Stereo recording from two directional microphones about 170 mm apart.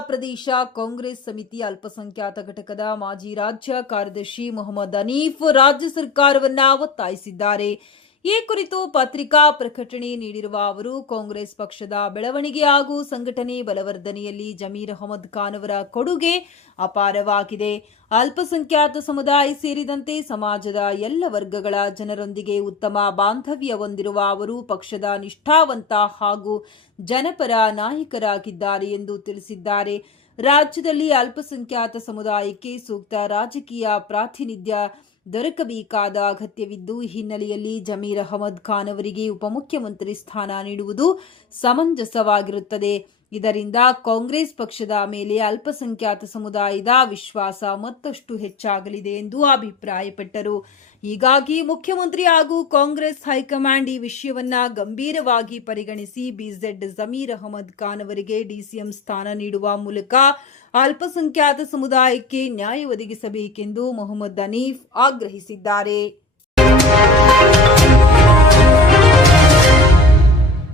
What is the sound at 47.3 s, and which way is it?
A woman's voice, 35° left (ahead or behind).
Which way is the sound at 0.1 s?
25° left (ahead or behind).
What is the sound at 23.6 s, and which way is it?
Speech, 30° left (ahead or behind).